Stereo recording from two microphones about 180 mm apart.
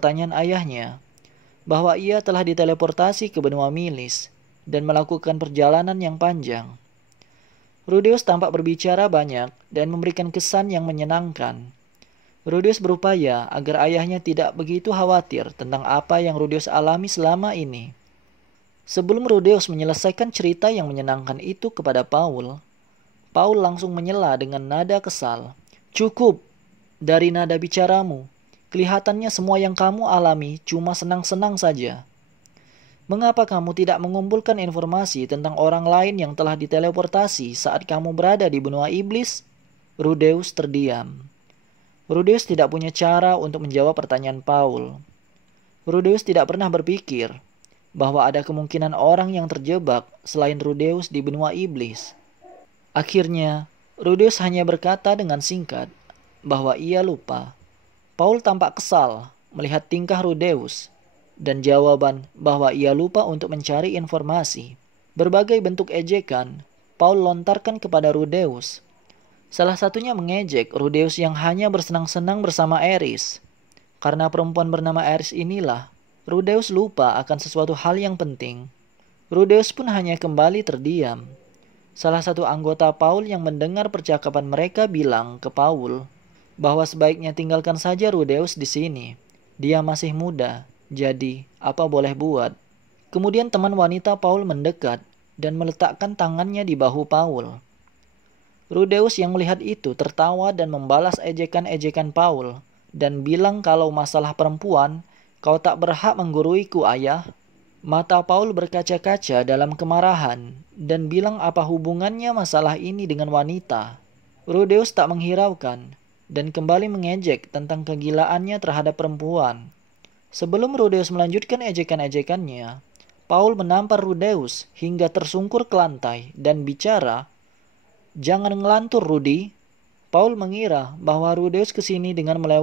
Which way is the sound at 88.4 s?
45° right (ahead or behind).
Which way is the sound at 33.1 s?
50° right (ahead or behind).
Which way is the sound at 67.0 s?
45° right (ahead or behind).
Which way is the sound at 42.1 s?
45° right (ahead or behind).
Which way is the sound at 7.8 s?
45° right (ahead or behind).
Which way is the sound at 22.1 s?
45° right (ahead or behind).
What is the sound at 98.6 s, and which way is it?
Speech, 45° right (ahead or behind).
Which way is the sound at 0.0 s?
50° right (ahead or behind).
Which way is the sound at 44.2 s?
45° right (ahead or behind).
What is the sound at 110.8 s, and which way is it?
Speech, 45° right (ahead or behind).